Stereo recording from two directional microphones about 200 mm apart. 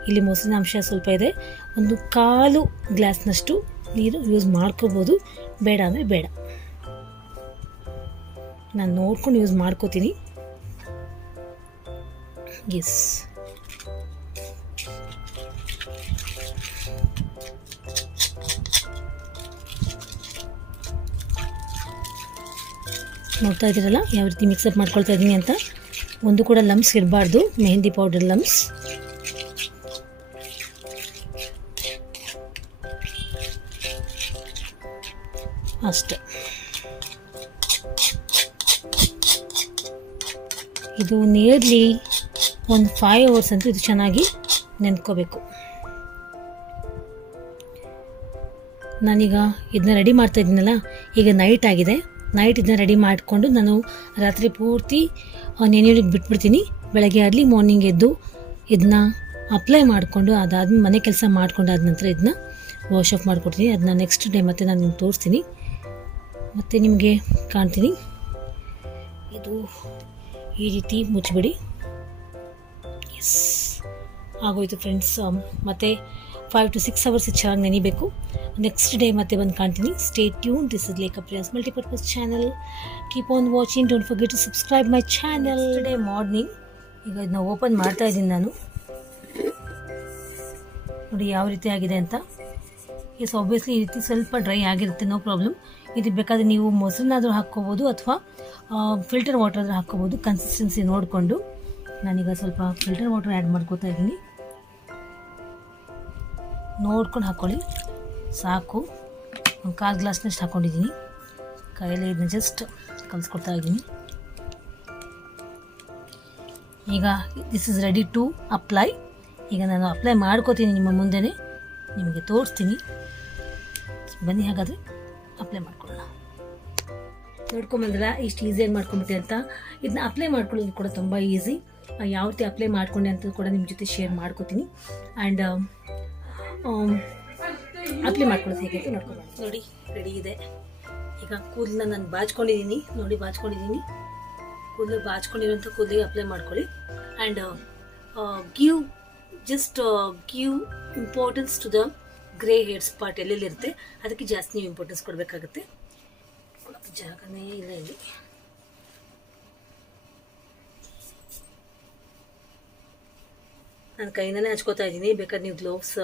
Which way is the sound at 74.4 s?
35° right (ahead or behind).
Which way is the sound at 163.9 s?
5° left (ahead or behind).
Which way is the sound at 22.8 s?
10° left (ahead or behind).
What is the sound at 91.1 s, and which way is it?
Speech, 10° right (ahead or behind).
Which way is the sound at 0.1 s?
30° right (ahead or behind).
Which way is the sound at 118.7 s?
5° right (ahead or behind).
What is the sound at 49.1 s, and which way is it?
Speech, 35° right (ahead or behind).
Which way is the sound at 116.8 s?
5° right (ahead or behind).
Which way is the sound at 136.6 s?
Centre (ahead or behind).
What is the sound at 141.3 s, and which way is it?
Speech, centre (ahead or behind).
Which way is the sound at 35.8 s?
30° right (ahead or behind).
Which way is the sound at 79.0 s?
30° right (ahead or behind).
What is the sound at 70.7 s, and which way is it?
Speech, 30° right (ahead or behind).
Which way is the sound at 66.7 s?
40° right (ahead or behind).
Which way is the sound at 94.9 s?
5° right (ahead or behind).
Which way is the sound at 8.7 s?
35° right (ahead or behind).